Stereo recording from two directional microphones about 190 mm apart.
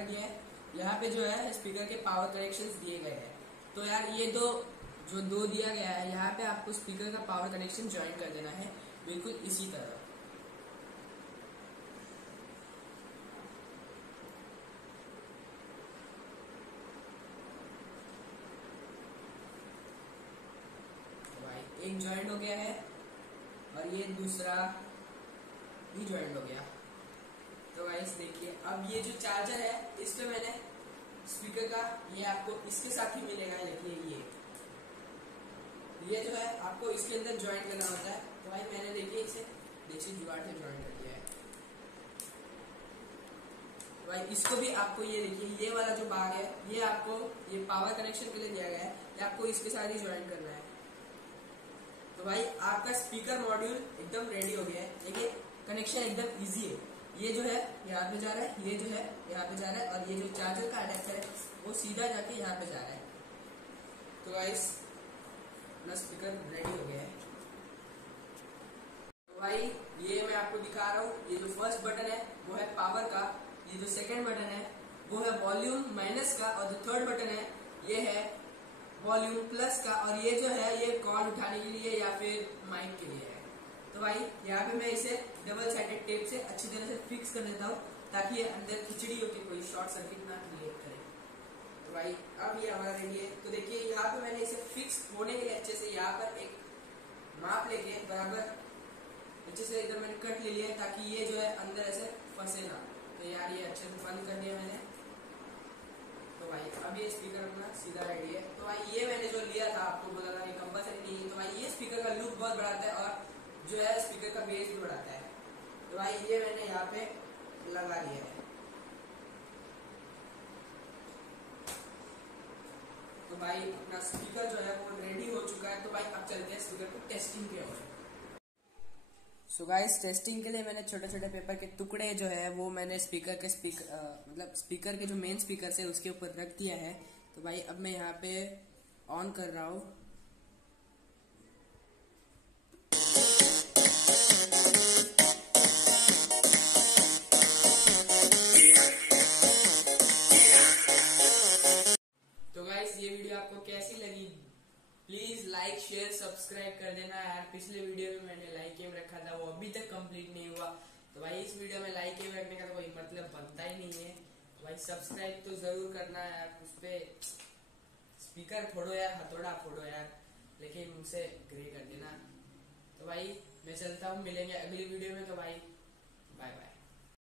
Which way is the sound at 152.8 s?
Centre (ahead or behind).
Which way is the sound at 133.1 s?
15° left (ahead or behind).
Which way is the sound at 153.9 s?
15° right (ahead or behind).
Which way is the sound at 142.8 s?
20° right (ahead or behind).